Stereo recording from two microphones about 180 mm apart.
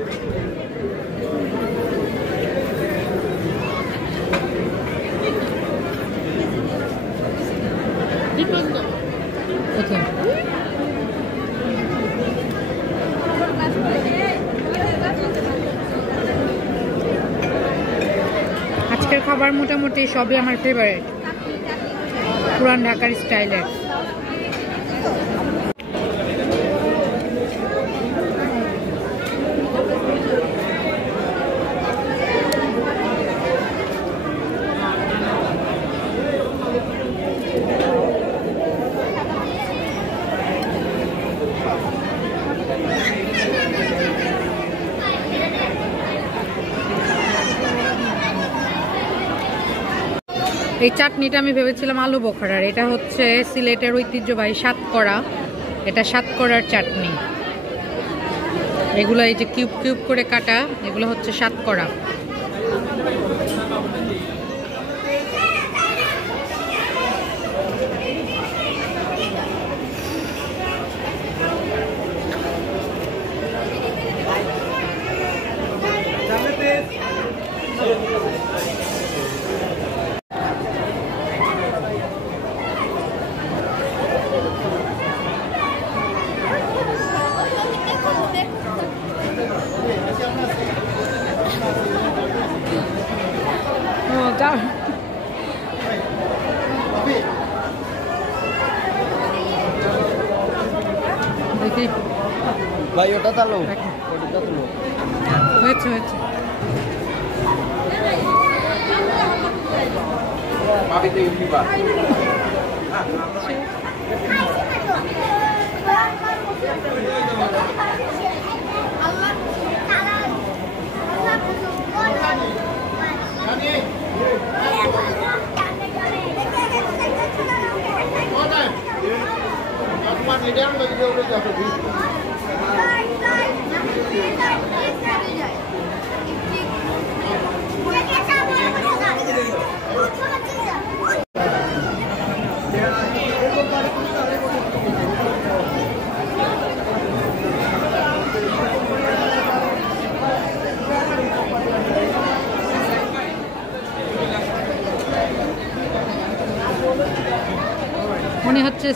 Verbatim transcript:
আজকের খাবার মোটামুটি সবই আমার ফেভারিট, পুরান ঢাকার স্টাইলের। এই চাটনিটা আমি ভেবেছিলাম আলু বোখারার, এটা হচ্ছে সিলেটের ঐতিহ্যবাহী সাতকরা, এটা সাতকরার চাটনি। এগুলো এই যে কিউব কিউব করে কাটা, এগুলো হচ্ছে সাতকরা। দেখি ভাই ওটা তালো ওটা তালো হয়েছে হয়েছে ভাবিতে উঠিবা মনে হচ্ছে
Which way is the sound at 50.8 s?
10° right (ahead or behind).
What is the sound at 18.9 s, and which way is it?
Speech, 15° right (ahead or behind).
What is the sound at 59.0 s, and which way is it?
A man's voice, 5° right (ahead or behind).